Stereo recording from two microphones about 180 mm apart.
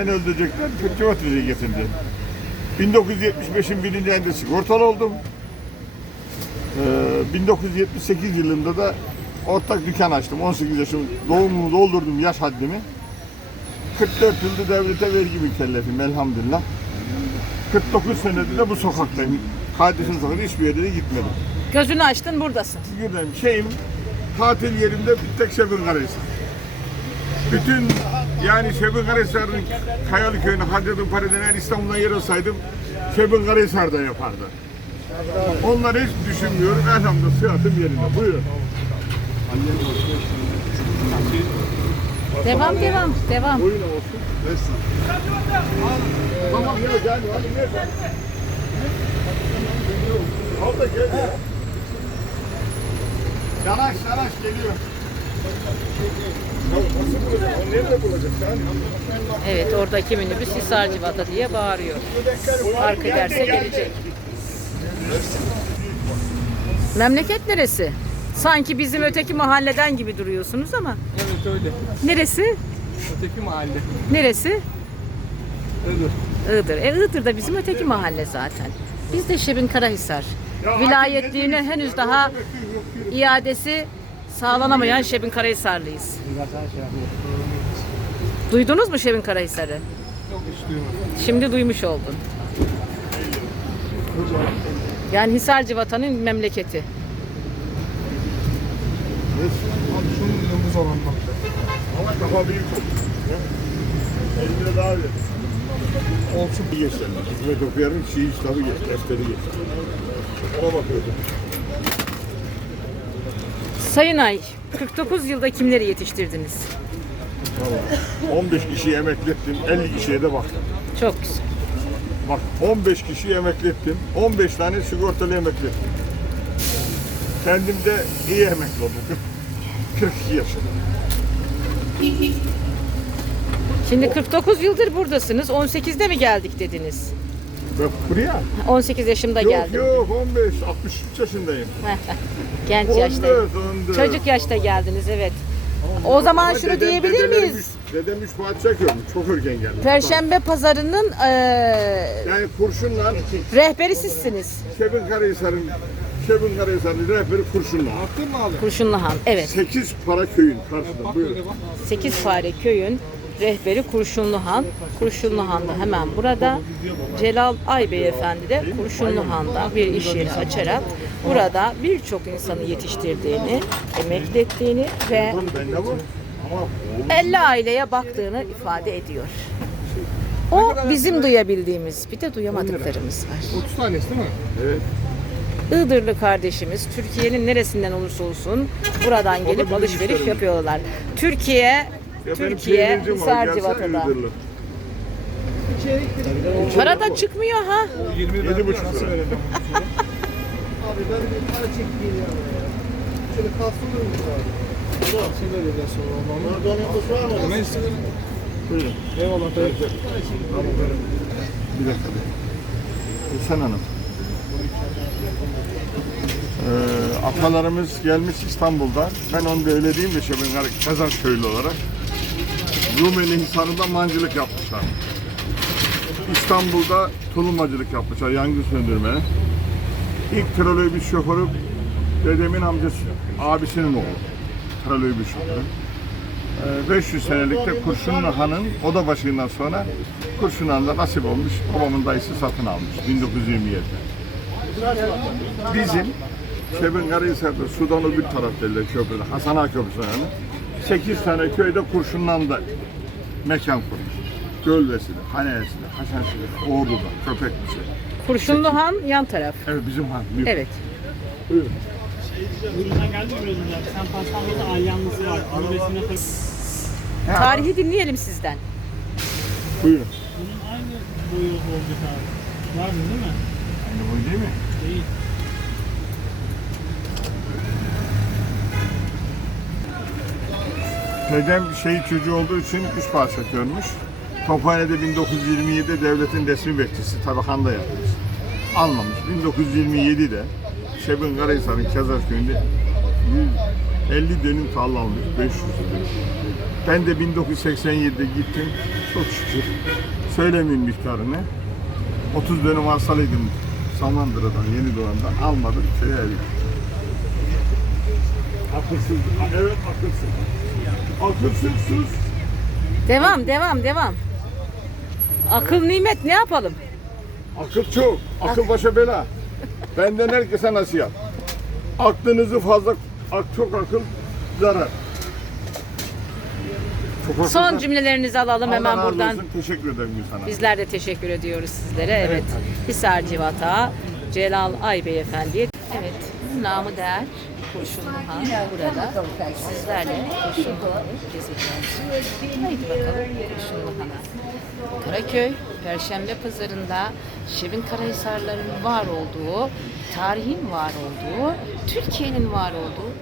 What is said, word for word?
Beni öldürecekler, Türkçe vatandaşı getirdi. bin dokuz yüz yetmiş beşin birinci ayında sigortalı oldum. Ee, bin dokuz yüz yetmiş sekiz yılında da ortak dükkan açtım. on sekiz yaşım, doğumumu doldurdum, yaş haddimi. kırk dört yıldır devlete vergi mükellefim elhamdülillah. kırk dokuz senedir de bu sokaktayım. Kardeşim sokakta hiçbir yere de gitmedim. Gözünü açtın, buradasın. Gidelim. Şeyim, tatil yerimde bir tek Şebin-Karahisar. Bütün yani Şebin-Karahisar'ın Kayalı köyüne harcadığım paradan eğer İstanbul'dan yer olsaydım Şebin-Karahisar'da yapardı. Onları hiç düşünmüyorum. Elhamdülillah sıhhatim yerinde. Buyurun. Devam devam devam. Oyun olsun. Tamam ya gel hadi gel. Al da gel ya. Yanaş yanaş geliyor. Evet, oradaki minibüs Hisarcıvata diye bağırıyor. Park ederse gelecek. Memleket neresi? Sanki bizim öteki mahalleden gibi duruyorsunuz ama. Evet öyle. Neresi? Öteki mahalle. Neresi? Iğdır. Iğdır. E Iğdır da bizim öteki mahalle zaten. Biz de Şebin-Karahisar. Vilayetliğine henüz daha iadesi sağlanamayan Şebin-Karahisarlıyız. Duydunuz mu Şebin-Karahisar'ı? Yok, hiç duymadım. Şimdi duymuş oldun. Yani Hisarcıvata'nın memleketi. Abi şunun yıldız olan bak. Ama kafa büyük. elli daha öyle. Olsun bir geçelim. Hizmet okuyarım, şiir kitabı geç, defteri geç. Ona bakıyordum. Sayın Ay, kırk dokuz yılda kimleri yetiştirdiniz? Vallahi on beş kişiyi emeklettim, elli kişiye de baktım. Çok güzel. Bak on beş kişiyi emeklettim, on beş tane sigortalı emeklettim. Kendim de iyi emekli oldum. kırk iki yaşında. Şimdi kırk dokuz yıldır buradasınız. on sekizde mi geldik dediniz? Bak buraya. on sekiz yaşımda yok, geldim. Yok yok on beş, altmış üç yaşındayım. Genç yaşta. Çocuk yaşta geldiniz, evet. O ama zaman şunu dedem, diyebilir miyiz? Üç, dedem üç padişah görmüş. Çok erken geldi. Perşembe pazarının e, yani kurşunla rehberi sizsiniz. Şebin-Karahisar'ın Şebin-Karahisar'ın rehberi Kurşunlu Han. Kurşunlu Han, evet. sekiz para köyün karşısında. Buyurun. sekiz para köyün rehberi Kurşunlu Han. Kurşunlu Han da hemen burada. Celal Ay Beyefendi de Kurşunlu Han'da bir iş yeri açarak burada birçok insanı yetiştirdiğini, emeklettiğini ve elli aileye baktığını ifade ediyor. O bizim duyabildiğimiz, bir de duyamadıklarımız var. otuz tanesi değil mi? Evet. Iğdırlı kardeşimiz Türkiye'nin neresinden olursa olsun buradan gelip alışveriş yapıyorlar. Türkiye, Türkiye Hisarcıvata'da. Para da çıkmıyor ha. yirmi buçuk lira. Abi ben bir para çekip geliyorum ya. Şöyle kalsın mı abi? Tamam, sen de öyle sonra. Onlar da onun kutu var mı? Neyse. Buyurun. Eyvallah. Tamam, buyurun. Bir dakika. Sen Hanım. Ee, atalarımız gelmiş İstanbul'dan. Ben onu da öyle diyeyim de şey ben Kazan köylü olarak. Rumeli Hisarı'nda mancılık yapmışlar. İstanbul'da tulumacılık yapmışlar, yangın söndürme. İlk trolleybüs şoförü dedemin amcası, abisinin oğlu. Trolleybüs şoförü. Ee, beş yüz senelikte Kurşunlu Han'ın oda başından sonra Kurşunlu Han'da nasip olmuş, babamın dayısı satın almış bin dokuz yüz yirmi yedi'de. Bizim Şebin Karahisar'da Sudan öbür taraf derler köprüde, Hasan Ağa Köprüsü'nün sekiz tane köyde Kurşunlu Han'da mekan kurmuş. Gölvesi'de, Haneyesi'de, Haşhaşi'de, Ordu'da, Köpekli'de. Kurşunlu Han yan taraf. Evet, bizim han. Büyük. Evet. Buyurun. Buyurundan geldi mi biraz önce? Sen Pastanlı'da alyanlısı var. Tarihi dinleyelim sizden. Buyurun. Bunun aynı boyu olacak abi. Var mı değil mi? Aynı boyu değil mi? Değil. Dedem şehit çocuğu olduğu için üç parça görmüş. Tophane'de bin dokuz yüz yirmi yedi'de devletin resmi bekçisi Tabakhan'da yapmış. Almamış. bin dokuz yüz yirmi yedi'de Şebin Karahisar'ın Kezar köyünde yüz elli dönüm tarla almış. beş yüz dönüm. Ben de bin dokuz yüz seksen yedi'de gittim. Çok şükür. Söylemeyeyim miktarını. otuz dönüm arsalıydım. Samandıra'dan, Yenidoğan'dan almadım. Şeye geldik. Akılsız. Evet, akılsız. Akılsız sus. Devam, devam, devam. Akıl nimet, ne yapalım? Akıl çok, akıl başa bela. Benden herkese nasihat. Aklınızı fazla, çok akıl zarar. Çok son akıl, cümlelerinizi alalım Allah hemen buradan. Olsun. Teşekkür ederim sana. Bizler de teşekkür ediyoruz sizlere. Evet, evet. Hisar Civata, Celal Ay Beyefendi'ye. Evet, namı değer. Kurşunlu Han burada sizlerle Kurşunlu Han'ı gezeceğiz. Haydi bakalım Kurşunlu Han'a. Karaköy, Perşembe Pazarı'nda Şebin Karahisarların var olduğu, tarihin var olduğu, Türkiye'nin var olduğu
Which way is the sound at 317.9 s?
10° left (ahead or behind).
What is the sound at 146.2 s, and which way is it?
Speech, 15° left (ahead or behind).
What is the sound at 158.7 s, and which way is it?
Speech, 5° left (ahead or behind).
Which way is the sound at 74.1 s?
15° left (ahead or behind).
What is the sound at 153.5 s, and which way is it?
Speech, 15° left (ahead or behind).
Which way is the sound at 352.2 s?
5° left (ahead or behind).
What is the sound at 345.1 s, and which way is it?
Speech, 5° left (ahead or behind).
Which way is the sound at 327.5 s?
5° left (ahead or behind).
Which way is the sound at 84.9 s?
Centre (ahead or behind).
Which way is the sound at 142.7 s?
5° left (ahead or behind).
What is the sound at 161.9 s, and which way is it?
Speech, 5° right (ahead or behind).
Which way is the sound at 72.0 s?
10° left (ahead or behind).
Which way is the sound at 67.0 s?
15° left (ahead or behind).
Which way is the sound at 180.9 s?
15° left (ahead or behind).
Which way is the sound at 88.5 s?
20° left (ahead or behind).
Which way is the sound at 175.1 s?
5° right (ahead or behind).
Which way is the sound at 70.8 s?
10° left (ahead or behind).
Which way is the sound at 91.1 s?
10° left (ahead or behind).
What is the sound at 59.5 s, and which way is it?
Speech, 5° left (ahead or behind).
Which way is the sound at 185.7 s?
5° right (ahead or behind).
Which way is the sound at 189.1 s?
Centre (ahead or behind).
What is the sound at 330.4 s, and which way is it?
Speech, 5° left (ahead or behind).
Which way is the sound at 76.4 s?
15° left (ahead or behind).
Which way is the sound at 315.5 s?
10° left (ahead or behind).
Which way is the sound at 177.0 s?
5° left (ahead or behind).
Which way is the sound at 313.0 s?
10° left (ahead or behind).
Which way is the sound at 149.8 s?
15° left (ahead or behind).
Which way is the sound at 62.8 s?
10° left (ahead or behind).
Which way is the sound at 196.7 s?
5° right (ahead or behind).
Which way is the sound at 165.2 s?
Centre (ahead or behind).